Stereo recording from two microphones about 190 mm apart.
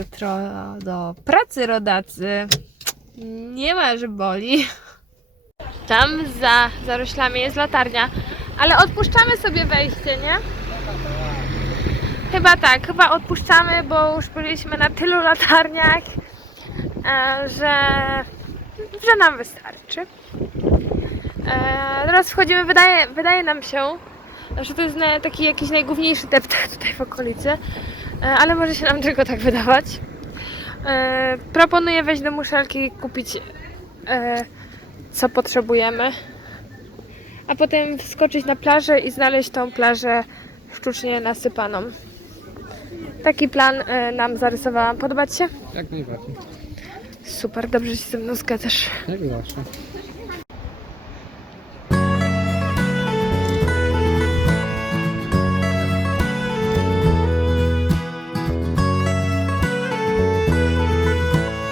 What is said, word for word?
Jutro do pracy, rodacy. Nie ma, że boli. Tam za zaroślami jest latarnia, ale odpuszczamy sobie wejście, nie? Chyba tak, chyba odpuszczamy, bo już byliśmy na tylu latarniach, że, że nam wystarczy. Teraz wchodzimy, wydaje, wydaje nam się, że to jest taki jakiś najgłówniejszy deptak tutaj w okolicy, ale może się nam tylko tak wydawać. Proponuję wejść do muszelki i kupić co potrzebujemy, a potem wskoczyć na plażę i znaleźć tą plażę sztucznie nasypaną. Taki plan nam zarysowałam. Podoba Ci się? Jak najbardziej. Super, dobrze się ze mną zgadzasz. Jak zawsze.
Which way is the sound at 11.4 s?
75° right (ahead or behind).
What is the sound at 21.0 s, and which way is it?
Speech, 20° left (ahead or behind).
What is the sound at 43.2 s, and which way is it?
A woman's voice, 10° left (ahead or behind).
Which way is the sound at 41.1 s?
25° left (ahead or behind).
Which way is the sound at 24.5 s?
30° left (ahead or behind).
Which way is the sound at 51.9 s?
Centre (ahead or behind).